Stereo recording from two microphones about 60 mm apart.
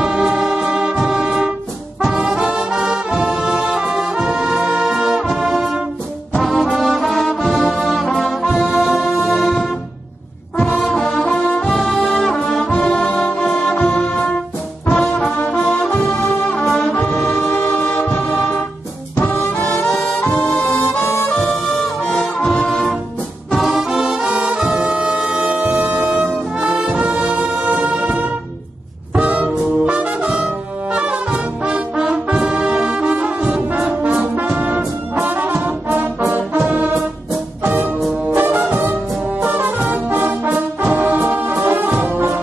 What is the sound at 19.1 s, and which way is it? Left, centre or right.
Brass instrument, left.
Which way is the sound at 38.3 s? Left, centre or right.
Right.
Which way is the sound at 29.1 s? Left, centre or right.
Right.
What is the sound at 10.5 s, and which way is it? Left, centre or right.
Music, centre.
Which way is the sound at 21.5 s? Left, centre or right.
Centre.